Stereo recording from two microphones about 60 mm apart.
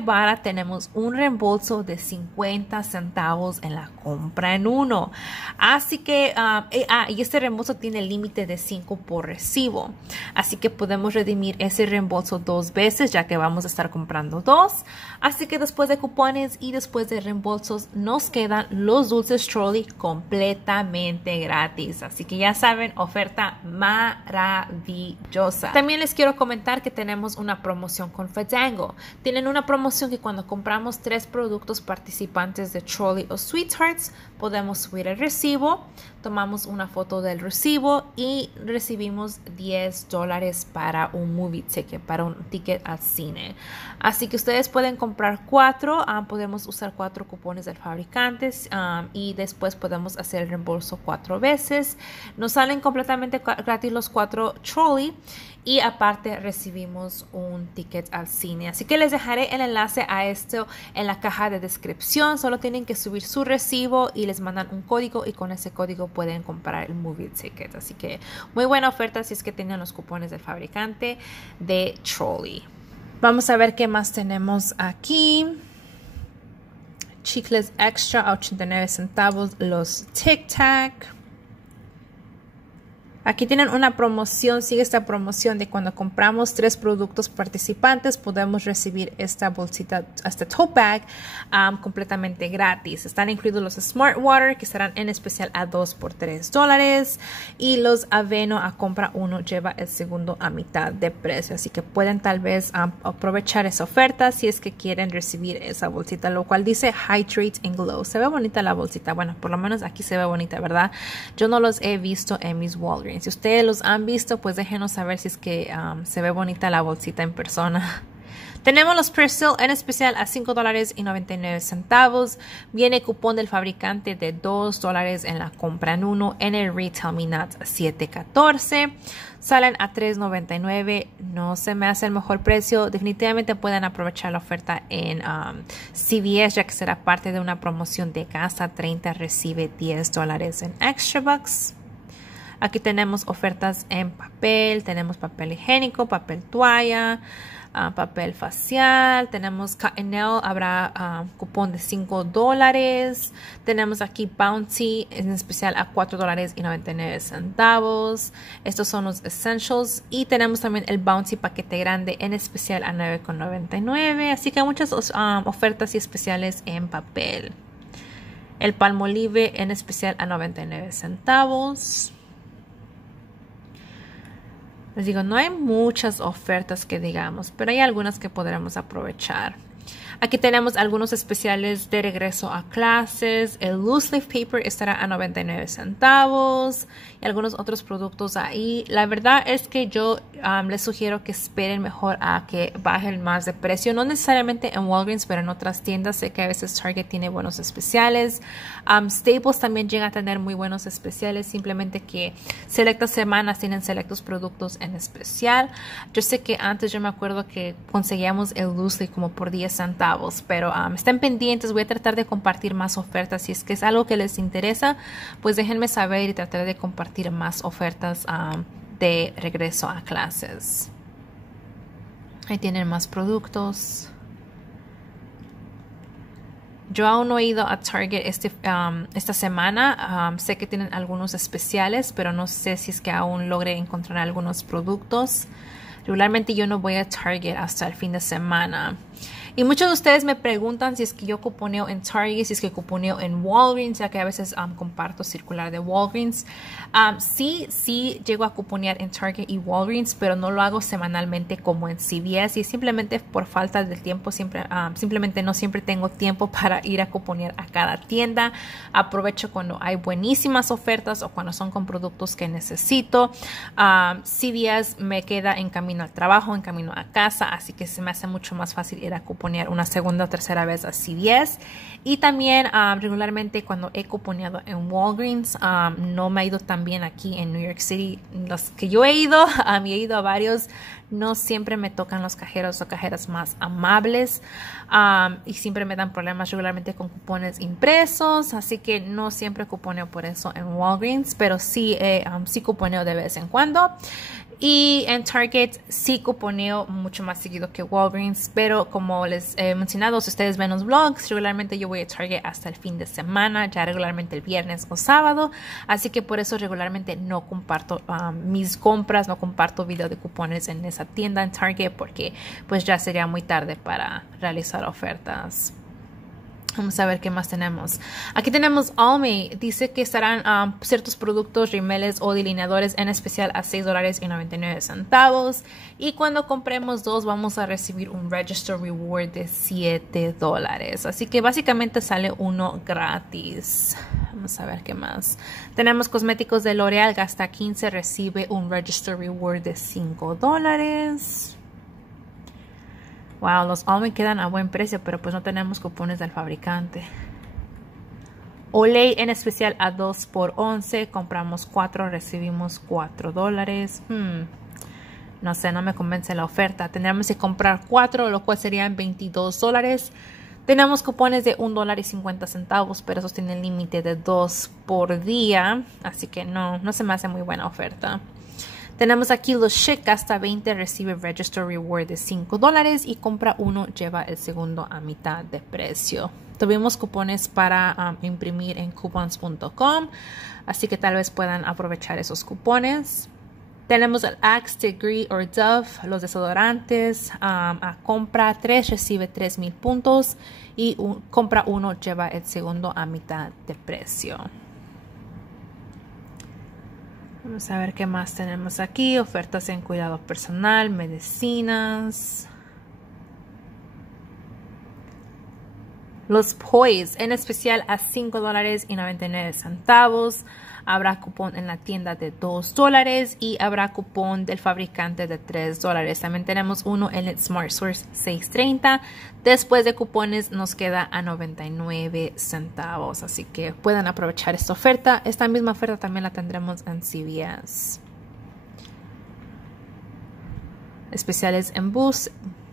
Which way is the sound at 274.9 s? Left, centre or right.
Right.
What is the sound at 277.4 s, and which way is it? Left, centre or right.
A woman's voice, right.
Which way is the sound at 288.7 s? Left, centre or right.
Right.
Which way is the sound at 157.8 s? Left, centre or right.
Right.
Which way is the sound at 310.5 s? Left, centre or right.
Centre.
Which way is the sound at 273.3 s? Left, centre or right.
Right.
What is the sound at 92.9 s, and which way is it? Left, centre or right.
A woman's voice, right.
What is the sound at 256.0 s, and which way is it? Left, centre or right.
A woman's voice, right.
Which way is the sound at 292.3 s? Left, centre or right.
Right.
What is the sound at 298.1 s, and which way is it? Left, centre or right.
A woman's voice, right.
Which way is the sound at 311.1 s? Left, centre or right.
Right.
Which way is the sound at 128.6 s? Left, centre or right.
Centre.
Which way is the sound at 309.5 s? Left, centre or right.
Centre.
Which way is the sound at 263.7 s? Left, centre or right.
Centre.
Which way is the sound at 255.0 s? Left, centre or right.
Right.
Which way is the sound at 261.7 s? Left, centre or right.
Centre.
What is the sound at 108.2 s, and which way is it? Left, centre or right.
A woman's voice, right.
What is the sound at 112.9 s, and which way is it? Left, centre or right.
A woman's voice, right.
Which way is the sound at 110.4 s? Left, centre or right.
Centre.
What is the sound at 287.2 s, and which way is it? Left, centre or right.
A woman's voice, right.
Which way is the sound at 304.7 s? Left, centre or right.
Right.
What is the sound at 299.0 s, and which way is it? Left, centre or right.
A woman's voice, right.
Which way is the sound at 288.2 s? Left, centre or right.
Right.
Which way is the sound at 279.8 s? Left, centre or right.
Right.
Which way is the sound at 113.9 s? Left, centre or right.
Right.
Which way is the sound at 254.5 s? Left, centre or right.
Centre.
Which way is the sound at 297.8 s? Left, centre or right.
Right.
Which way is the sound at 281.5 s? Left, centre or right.
Right.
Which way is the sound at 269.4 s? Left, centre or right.
Centre.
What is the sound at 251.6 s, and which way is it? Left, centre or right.
A woman's voice, right.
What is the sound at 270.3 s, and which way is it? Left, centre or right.
A woman's voice, right.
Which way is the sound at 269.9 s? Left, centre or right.
Right.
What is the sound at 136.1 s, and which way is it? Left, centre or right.
A woman's voice, centre.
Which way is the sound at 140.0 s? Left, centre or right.
Right.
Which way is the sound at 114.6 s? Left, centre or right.
Centre.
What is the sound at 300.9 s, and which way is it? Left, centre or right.
A woman's voice, right.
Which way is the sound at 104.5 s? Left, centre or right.
Right.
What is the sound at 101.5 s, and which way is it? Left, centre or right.
Speech, right.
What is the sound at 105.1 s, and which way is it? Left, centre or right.
Speech, right.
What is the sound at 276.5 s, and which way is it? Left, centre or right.
A woman's voice, right.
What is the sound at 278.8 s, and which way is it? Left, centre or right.
A woman's voice, centre.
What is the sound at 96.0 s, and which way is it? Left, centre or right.
A woman's voice, right.